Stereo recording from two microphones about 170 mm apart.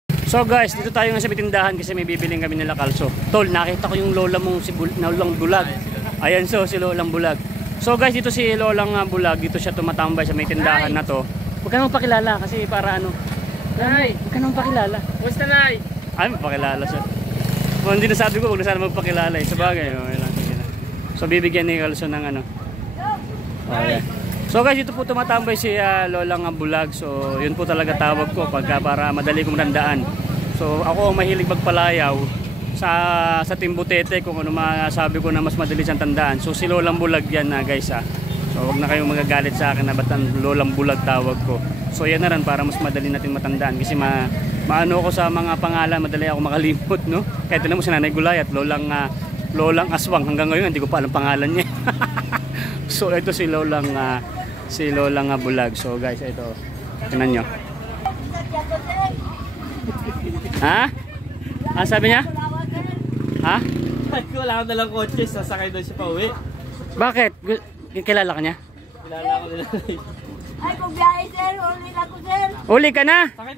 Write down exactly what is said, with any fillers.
So guys, dito tayo nga sa tindahan kasi may bibiling kami nila kalso. Tol, nakita ko yung lola mong si Bul Lolang Bulag. Ayan, so si Lolang Bulag. So guys, dito si Lolang Bulag, dito siya tumatambay sa may tindahan na to. Huwag ka nang pakilala kasi para ano. Nay, huwag ka nang pakilala. Basta Nay. Ay, pakilala siya. Kung hindi nasabi ko, huwag na sana magpakilala eh. Sabagay, okay lang. So bibigyan ni kalso ng ano. Okay. So guys, dito po tumatambay si uh, Lolang Bulag. So yun po talaga tawag ko pagka para madali kong tandaan. So ako mahilig magpalayaw sa sa Timbutete kung ano masabi ko na mas madali siyang tandaan. So si Lolang Bulag yan na uh, guys ah. So wag na kayong magagalit sa akin na ba't ang Lolang Bulag tawag ko. So yan na rin para mas madali natin matandaan kasi ma maano ko sa mga pangalan, madali ako makalimot, no? Kahit alam mo si Nanay Gulay at Lolang uh, Lolang Aswang hanggang ngayon hindi ko pa alam pangalan niya. So ito si Lolang uh, si Lolang Bulag. So guys, ito. Tingnan niyo. Ha? Ah, sabi niya? Ha? Wala na lang kotse, sasakay doon siya pa uwi. Bakit? Kilala ka niya? Kilala ko nila. Ay, kung biyahe sir, uli na ko sir. Uli ka na? Sakay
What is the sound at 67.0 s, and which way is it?
Speech, 15° left (ahead or behind).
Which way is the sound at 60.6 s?
5° left (ahead or behind).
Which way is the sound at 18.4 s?
Centre (ahead or behind).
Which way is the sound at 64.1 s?
20° left (ahead or behind).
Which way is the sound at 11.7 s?
15° left (ahead or behind).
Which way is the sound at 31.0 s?
5° right (ahead or behind).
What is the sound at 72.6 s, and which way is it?
Speech, 10° left (ahead or behind).